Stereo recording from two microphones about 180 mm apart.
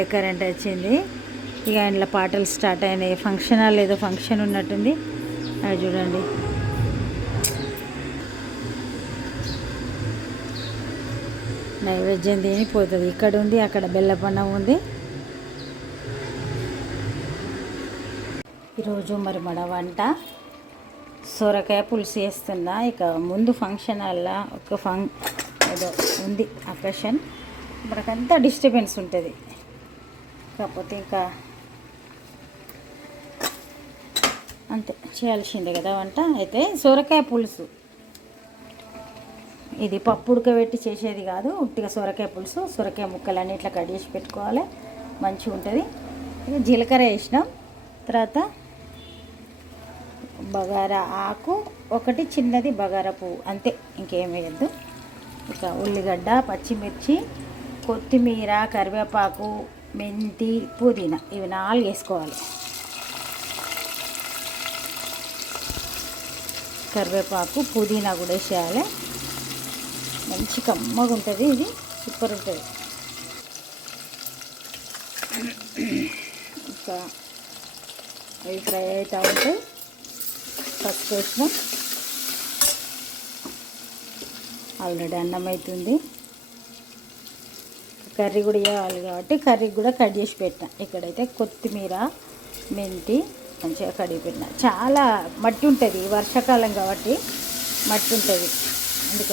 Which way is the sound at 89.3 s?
20° right (ahead or behind).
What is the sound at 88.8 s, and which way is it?
Stir, 5° right (ahead or behind).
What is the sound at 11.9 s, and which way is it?
A woman's voice, 20° right (ahead or behind).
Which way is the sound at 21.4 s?
10° right (ahead or behind).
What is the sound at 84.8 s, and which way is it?
Sizzle, 10° right (ahead or behind).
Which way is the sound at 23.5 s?
5° right (ahead or behind).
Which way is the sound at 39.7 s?
10° right (ahead or behind).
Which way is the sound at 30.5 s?
15° right (ahead or behind).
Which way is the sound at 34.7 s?
25° right (ahead or behind).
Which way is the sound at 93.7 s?
5° right (ahead or behind).